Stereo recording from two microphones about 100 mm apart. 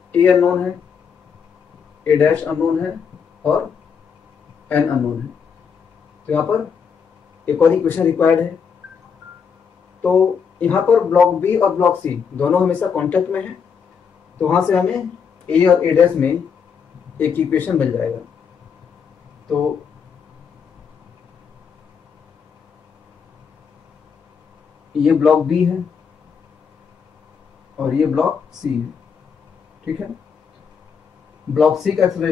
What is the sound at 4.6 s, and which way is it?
A man's voice, 15° left (ahead or behind).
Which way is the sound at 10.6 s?
15° left (ahead or behind).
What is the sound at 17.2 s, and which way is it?
Speech, 15° left (ahead or behind).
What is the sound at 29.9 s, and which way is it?
Speech, 5° right (ahead or behind).